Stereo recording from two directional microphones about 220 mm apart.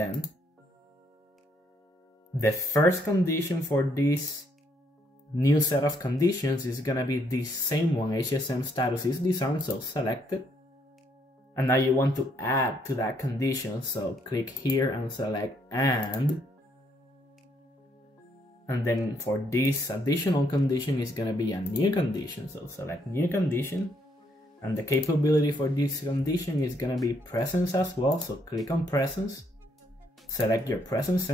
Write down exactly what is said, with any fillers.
Then the first condition for this new set of conditions is gonna be the same one. H S M status is disarmed, so selected. And now you want to add to that condition, so click here and select and. And then for this additional condition is gonna be a new condition, so select new condition. And the capability for this condition is gonna be presence as well, so click on presence, select your presence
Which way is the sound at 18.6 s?
10° left (ahead or behind).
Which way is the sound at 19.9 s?
20° left (ahead or behind).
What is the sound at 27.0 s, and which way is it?
Speech, 15° left (ahead or behind).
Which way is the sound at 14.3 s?
20° left (ahead or behind).